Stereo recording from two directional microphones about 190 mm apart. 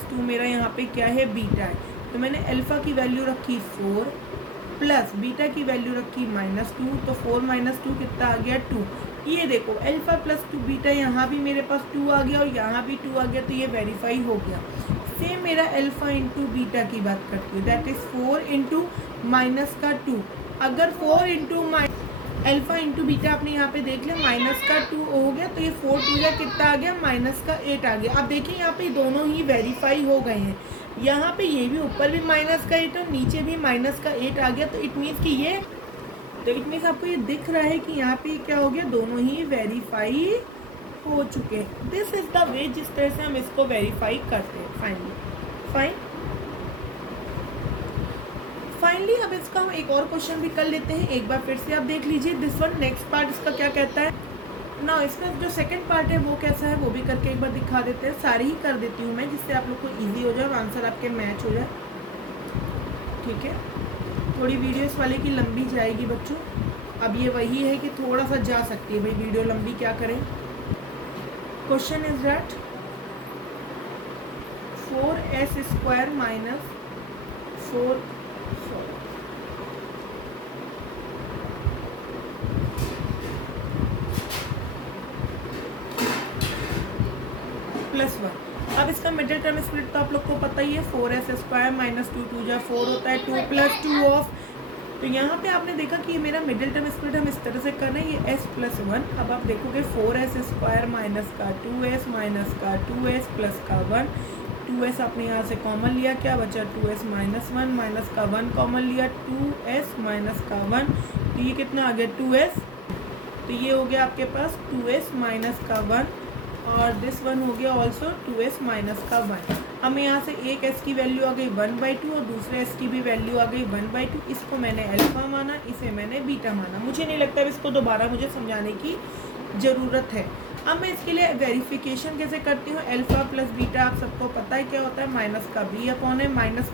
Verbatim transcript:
To मेरा यहाँ पे क्या है, बीटा है, तो मैंने अल्फ़ा की वैल्यू रखी फोर प्लस बीटा की वैल्यू रखी माइनस टू, तो फोर माइनस टू कितना आ गया, टू। ये देखो अल्फ़ा प्लस टू बीटा, यहाँ भी मेरे पास टू आ गया और यहाँ भी टू आ गया, तो ये वेरीफाई हो गया। सेम मेरा अल्फ़ा इंटू बीटा की बात करती हूँ, that is four into minus का टू। अगर four into alpha into beta आपने यहाँ पे देख लिया, माइनस का टू हो गया, तो ये फोर टू या कितना आ गया, माइनस का एट आ गया। अब देखिए यहाँ पे दोनों ही वेरीफाई हो गए हैं। यहाँ पे ये भी ऊपर भी माइनस का एट और नीचे भी माइनस का एट आ गया, तो इट मीन्स कि ये तो इट मीन्स आपको ये दिख रहा है कि यहाँ पे क्या हो गया, दोनों ही वेरीफाई हो चुके हैं। दिस इज़ द वे जिस तरह से हम इसको वेरीफाई करते हैं। फाइनली फाइन फाइनली अब इसका हम एक और क्वेश्चन भी कर लेते हैं, एक बार फिर से आप देख लीजिए। दिस वन नेक्स्ट पार्ट इसका क्या कहता है ना, इसमें जो सेकंड पार्ट है वो कैसा है वो भी करके एक बार दिखा देते हैं। सारी ही कर देती हूँ मैं, जिससे आप लोग को इजी हो जाए और आंसर आपके मैच हो जाए, ठीक है। थोड़ी वीडियो इस वाले की लंबी जाएगी बच्चों, अब ये वही है कि थोड़ा सा जा सकती है भाई वीडियो लंबी, क्या करें। Question is that four S square minus four plus one. अब इसका मिडिल टर्म स्प्लिट तो आप लोग को पता ही है, four S square minus two to जा फोर होता है, टू प्लस टू ऑफ। तो यहाँ पे आपने देखा कि ये मेरा मिडिल टर्म स्प्लिट हम इस तरह से कर रहे हैं, ये एस प्लस वन। अब आप देखोगे फोर एस स्क्वायर माइनस का टू एस माइनस का टू एस प्लस का वन, टू एस आपने यहाँ से कॉमन लिया, क्या बचा, to S minus one, minus का वन कॉमन लिया, टू एस माइनस का वन, तो ये कितना आ गया, टू एस। तो ये हो गया आपके पास टू एस माइनस का वन और दिस वन हो गया ऑल्सो टू एस माइनस का वन। हमें यहाँ से एक एस की वैल्यू आ गई वन बाई टू और दूसरे एस की भी वैल्यू आ गई वन बाई टू। इसको मैंने अल्फ़ा माना, इसे मैंने बीटा माना। मुझे नहीं लगता इसको दोबारा मुझे समझाने की ज़रूरत है। अब मैं इसके लिए वेरिफिकेशन कैसे करती हूँ, अल्फ़ा प्लस बीटा आप सबको पता है क्या होता है, माइनस का बी अपॉन है, माइनस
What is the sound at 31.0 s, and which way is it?
A woman's voice, 45° right (ahead or behind).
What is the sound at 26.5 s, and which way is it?
A woman's voice, 50° right (ahead or behind).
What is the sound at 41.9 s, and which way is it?
A woman's voice, 40° right (ahead or behind).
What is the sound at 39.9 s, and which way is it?
A woman's voice, 50° right (ahead or behind).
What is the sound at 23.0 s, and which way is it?
A woman's voice, 50° right (ahead or behind).